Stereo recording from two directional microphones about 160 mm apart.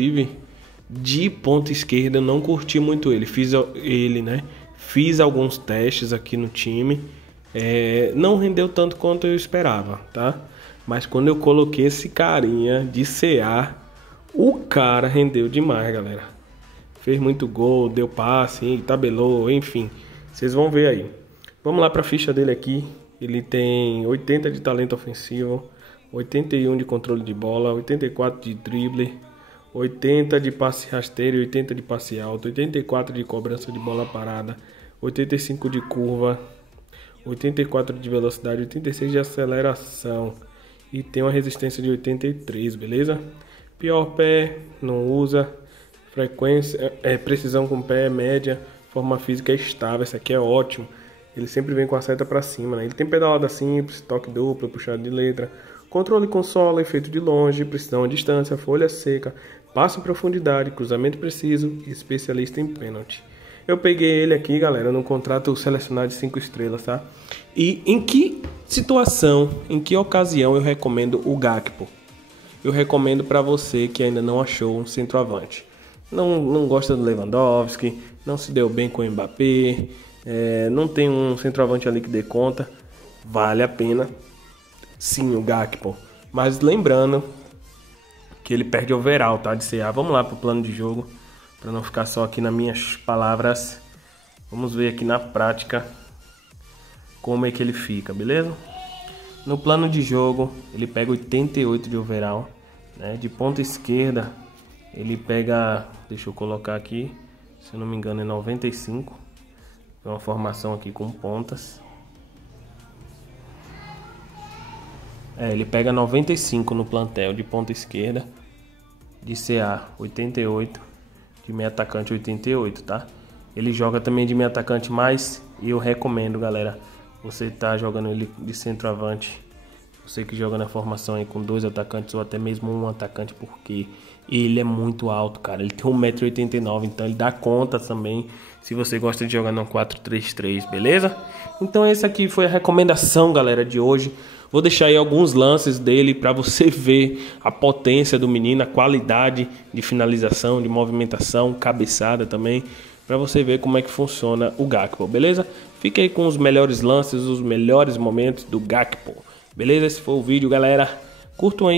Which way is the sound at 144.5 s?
40° right (ahead or behind).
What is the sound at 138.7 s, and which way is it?
Speech, 10° right (ahead or behind).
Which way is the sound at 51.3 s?
20° right (ahead or behind).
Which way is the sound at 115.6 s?
30° right (ahead or behind).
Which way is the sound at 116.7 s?
45° right (ahead or behind).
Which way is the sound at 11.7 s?
40° right (ahead or behind).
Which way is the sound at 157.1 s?
35° right (ahead or behind).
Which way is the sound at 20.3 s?
20° right (ahead or behind).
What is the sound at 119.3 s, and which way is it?
Speech, 20° right (ahead or behind).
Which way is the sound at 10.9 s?
30° right (ahead or behind).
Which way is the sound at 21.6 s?
30° right (ahead or behind).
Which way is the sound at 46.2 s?
30° right (ahead or behind).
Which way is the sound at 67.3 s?
30° right (ahead or behind).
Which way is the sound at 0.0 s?
35° right (ahead or behind).